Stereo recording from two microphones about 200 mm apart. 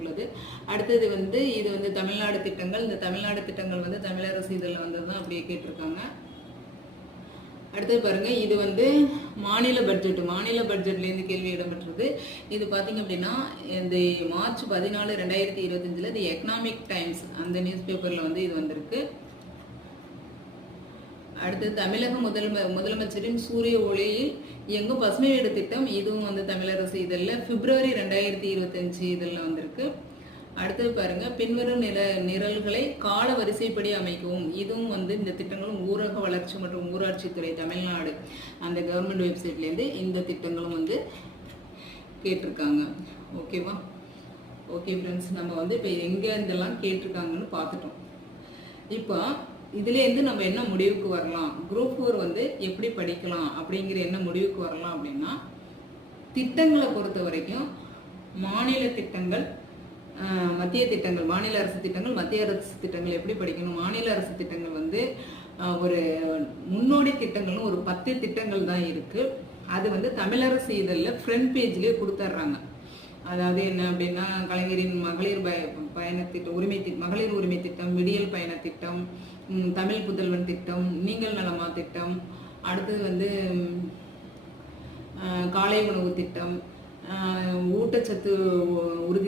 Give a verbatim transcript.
உள்ளது. அடுத்தது வந்து இது வந்து தமிழ்நாடு திட்டங்கள். இந்த தமிழ்நாடு திட்டங்கள் வந்து தமிழரசு இதழில் வந்தது தான் அப்படியே கேட்டிருக்காங்க. அடுத்தது பாருங்க, இது வந்து மாநில பட்ஜெட். மாநில பட்ஜெட்லேருந்து கேள்வி இடம்பெற்றது. இது பார்த்தீங்க அப்படின்னா இந்த மார்ச் பதினாலு ரெண்டாயிரத்தி இருபத்தஞ்சில் தி எக்கனாமிக் டைம்ஸ் அந்த நியூஸ் பேப்பரில் வந்து இது வந்திருக்கு. அடுத்தது தமிழக முதல்வ முதலமைச்சரின் சூரிய ஒளியில் இயங்கும் பசுமை வீடு திட்டம். இதுவும் வந்து தமிழரசு இதழில் பிப்ரவரி ரெண்டாயிரத்தி இருபத்தஞ்சு இதழில் வந்திருக்கு. அடுத்தது பாருங்க, பின்வரும் நில நிரல்களை கால வரிசைப்படி அமைக்கவும். இதுவும் வந்து இந்த திட்டங்களும் ஊரக வளர்ச்சி மற்றும் ஊராட்சித்துறை தமிழ்நாடு அந்த கவர்மெண்ட் வெப்சைட்லேருந்து இந்த திட்டங்களும் வந்து கேட்டிருக்காங்க. ஓகேவா? ஓகே ஃப்ரெண்ட்ஸ், நம்ம வந்து இப்போ எங்கே இதெல்லாம் கேட்டிருக்காங்கன்னு பார்த்துட்டோம். இப்போ இதுலேருந்து நம்ம என்ன முடிவுக்கு வரலாம், குரூப் ஃபோர் வந்து எப்படி படிக்கலாம் அப்படிங்கிற என்ன முடிவுக்கு வரலாம் அப்படின்னா, திட்டங்களை பொறுத்த வரைக்கும் மாநில திட்டங்கள், மத்திய திட்டங்கள், மாநில அரசு திட்டங்கள், மத்திய அரசு திட்டங்கள் எப்படி படிக்கணும். மாநில அரசு திட்டங்கள் வந்து ஒரு முன்னோடி திட்டங்கள்னு ஒரு பத்து திட்டங்கள் தான் இருக்கு. அது வந்து தமிழரசு இதழில் ஃப்ரண்ட் பேஜ்லேயே கொடுத்துட்றாங்க. அதாவது என்ன அப்படின்னா, கலைஞரின் மகளிர் பய பயணத்திட்டம் உரிமை திட்டம் மகளிர் உரிமை திட்டம், விடியல் பயண திட்டம், தமிழ் புதல்வன் திட்டம், நீங்கள் நலமா திட்டம், அடுத்தது வந்து காலை உணவு திட்டம், ஊட்டச்சத்து உறுதி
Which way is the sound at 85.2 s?
30° right (ahead or behind).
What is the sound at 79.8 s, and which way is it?
Speech, 35° right (ahead or behind).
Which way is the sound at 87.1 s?
30° right (ahead or behind).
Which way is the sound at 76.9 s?
30° right (ahead or behind).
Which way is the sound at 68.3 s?
30° right (ahead or behind).